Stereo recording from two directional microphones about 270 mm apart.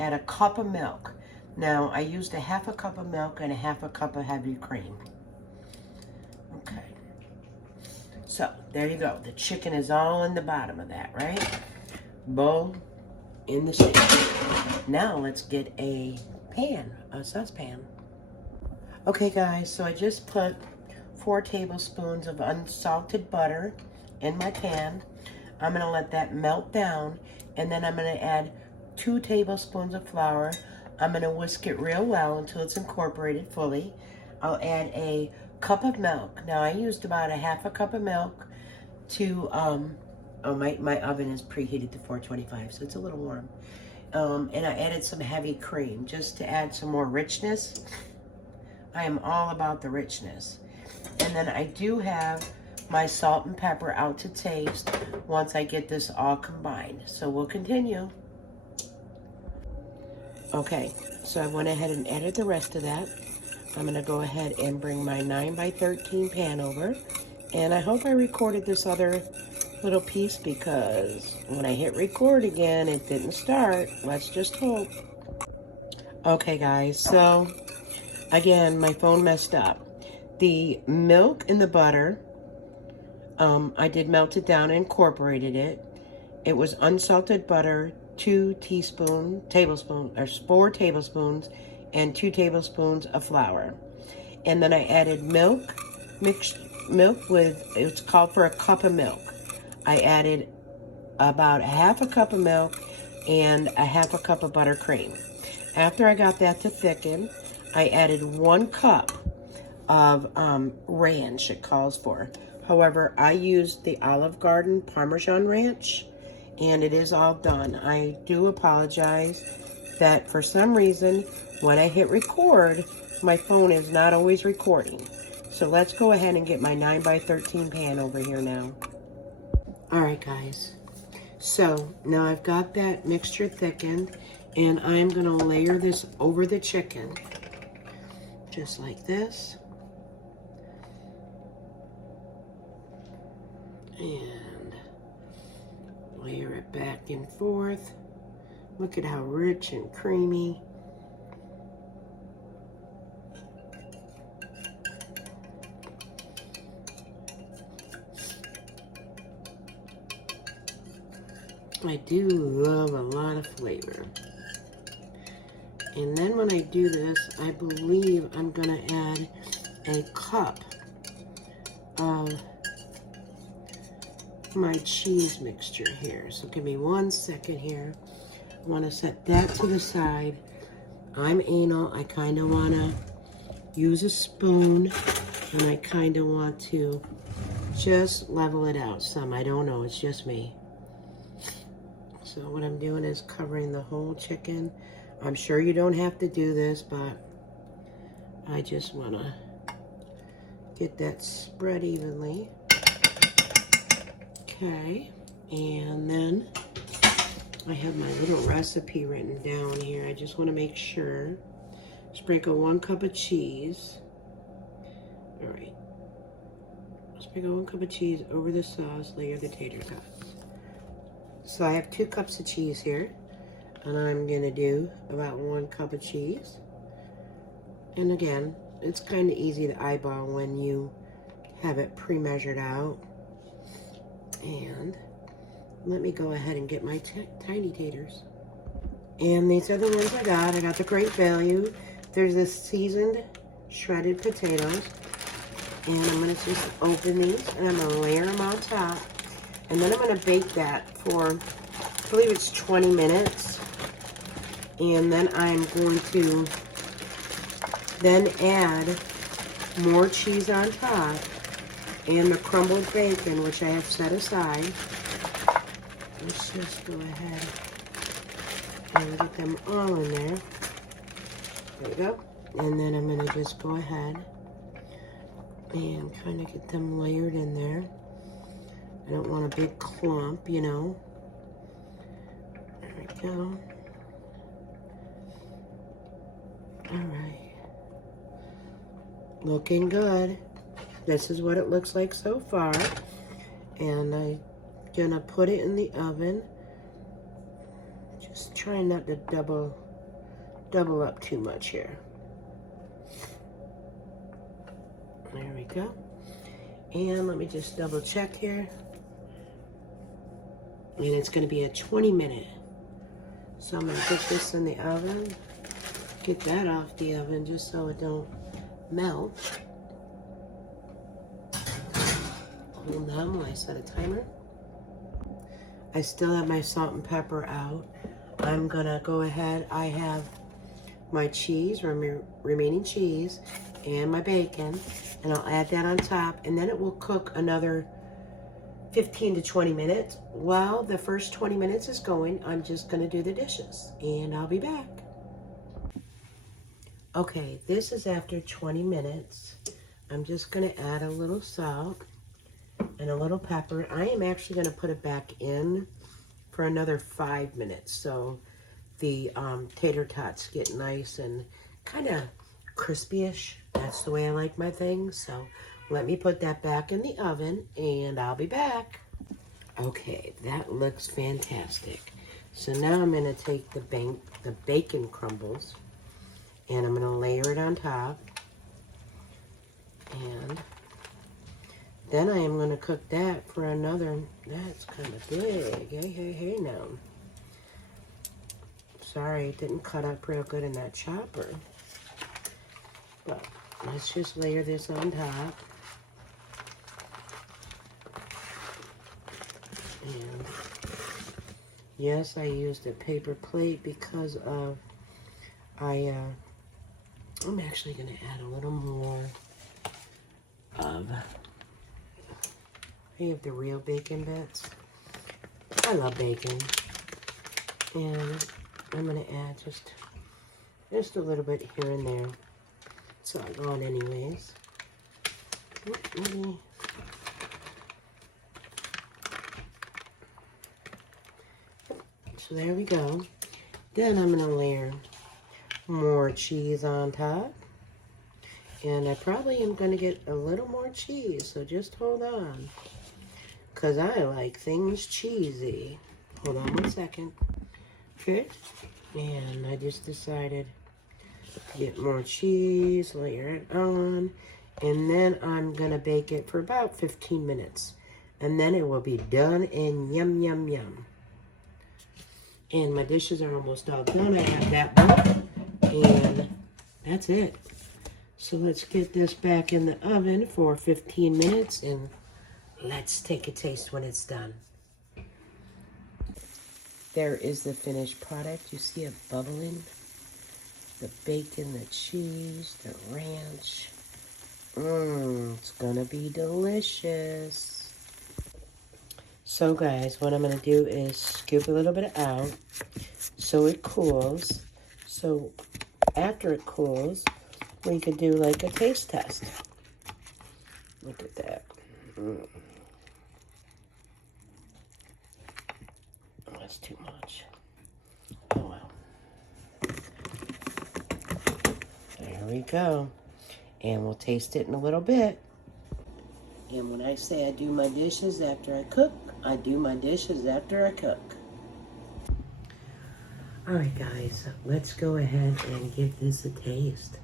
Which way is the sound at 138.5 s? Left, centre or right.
Centre.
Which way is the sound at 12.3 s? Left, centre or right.
Centre.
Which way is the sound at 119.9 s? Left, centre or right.
Right.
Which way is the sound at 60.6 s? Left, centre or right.
Centre.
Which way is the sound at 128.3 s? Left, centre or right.
Right.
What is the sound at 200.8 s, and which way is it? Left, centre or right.
Speech, centre.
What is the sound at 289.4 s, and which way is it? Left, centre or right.
Speech, centre.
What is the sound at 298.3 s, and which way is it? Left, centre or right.
Speech, centre.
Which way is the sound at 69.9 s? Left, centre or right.
Centre.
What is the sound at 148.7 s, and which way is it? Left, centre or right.
Dishes, centre.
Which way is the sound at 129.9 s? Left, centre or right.
Centre.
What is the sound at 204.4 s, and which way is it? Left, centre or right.
Speech, left.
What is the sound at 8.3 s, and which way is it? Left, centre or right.
A woman's voice, centre.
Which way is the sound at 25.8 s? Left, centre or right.
Centre.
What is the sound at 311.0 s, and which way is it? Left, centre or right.
Speech, left.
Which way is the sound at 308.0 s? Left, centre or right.
Centre.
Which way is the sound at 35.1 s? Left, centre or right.
Centre.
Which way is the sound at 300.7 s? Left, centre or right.
Centre.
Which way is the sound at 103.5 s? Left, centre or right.
Right.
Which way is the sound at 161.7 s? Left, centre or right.
Centre.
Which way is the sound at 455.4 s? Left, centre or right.
Centre.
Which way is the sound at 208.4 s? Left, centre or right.
Left.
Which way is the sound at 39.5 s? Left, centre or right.
Centre.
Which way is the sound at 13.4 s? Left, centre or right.
Left.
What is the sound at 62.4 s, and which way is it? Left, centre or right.
Speech, centre.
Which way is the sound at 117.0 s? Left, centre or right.
Right.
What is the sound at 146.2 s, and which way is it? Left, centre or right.
Speech, centre.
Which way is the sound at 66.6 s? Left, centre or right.
Centre.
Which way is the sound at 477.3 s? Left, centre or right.
Centre.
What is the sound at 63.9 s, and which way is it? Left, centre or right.
A woman's voice, centre.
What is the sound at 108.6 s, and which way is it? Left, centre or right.
Speech, right.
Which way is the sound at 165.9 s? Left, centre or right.
Centre.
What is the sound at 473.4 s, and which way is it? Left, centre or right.
Speech, centre.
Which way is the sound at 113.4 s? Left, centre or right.
Left.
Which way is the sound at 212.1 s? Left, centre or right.
Centre.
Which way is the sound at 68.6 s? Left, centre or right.
Centre.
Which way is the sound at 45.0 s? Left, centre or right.
Centre.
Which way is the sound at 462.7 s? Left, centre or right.
Centre.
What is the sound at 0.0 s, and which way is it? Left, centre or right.
Speech, centre.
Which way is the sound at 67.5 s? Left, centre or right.
Centre.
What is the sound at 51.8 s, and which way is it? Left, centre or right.
A woman's voice, centre.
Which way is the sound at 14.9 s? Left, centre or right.
Centre.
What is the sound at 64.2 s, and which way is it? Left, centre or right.
Speech, centre.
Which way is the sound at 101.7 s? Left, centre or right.
Right.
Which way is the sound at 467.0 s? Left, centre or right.
Left.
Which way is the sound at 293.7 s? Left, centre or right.
Centre.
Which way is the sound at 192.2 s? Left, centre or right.
Centre.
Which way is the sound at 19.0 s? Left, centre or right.
Centre.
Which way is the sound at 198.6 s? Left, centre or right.
Centre.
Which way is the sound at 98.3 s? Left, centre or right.
Right.